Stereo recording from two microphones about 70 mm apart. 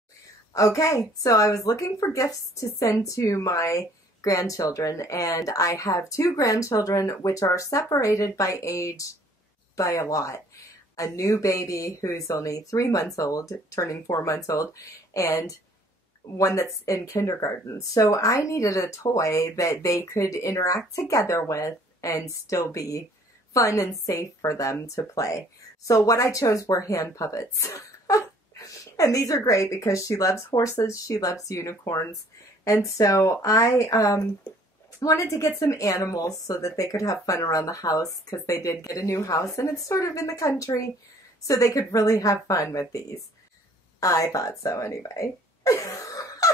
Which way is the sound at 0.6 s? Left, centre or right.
Left.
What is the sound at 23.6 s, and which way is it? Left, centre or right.
Speech, left.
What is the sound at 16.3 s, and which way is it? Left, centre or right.
Speech, left.